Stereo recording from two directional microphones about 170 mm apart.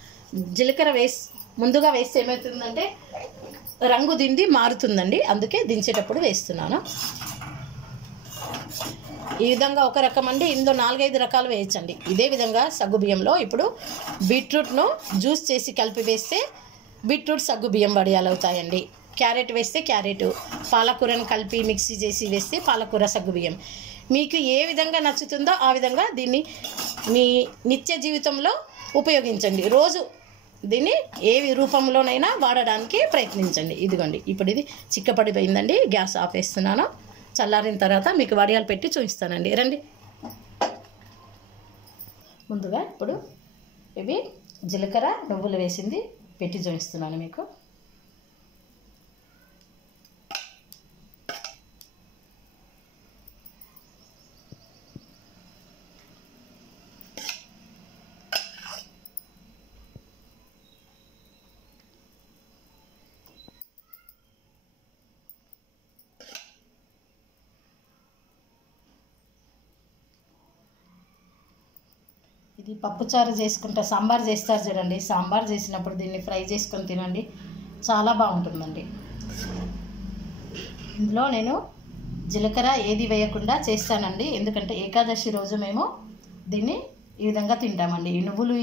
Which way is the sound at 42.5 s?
35° left (ahead or behind).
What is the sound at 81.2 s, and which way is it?
A woman's voice, 40° left (ahead or behind).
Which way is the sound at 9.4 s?
45° right (ahead or behind).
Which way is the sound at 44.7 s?
50° left (ahead or behind).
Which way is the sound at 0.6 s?
60° right (ahead or behind).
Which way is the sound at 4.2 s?
55° right (ahead or behind).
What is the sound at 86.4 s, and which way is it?
A woman's voice, 50° left (ahead or behind).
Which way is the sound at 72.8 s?
45° left (ahead or behind).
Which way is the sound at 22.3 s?
55° right (ahead or behind).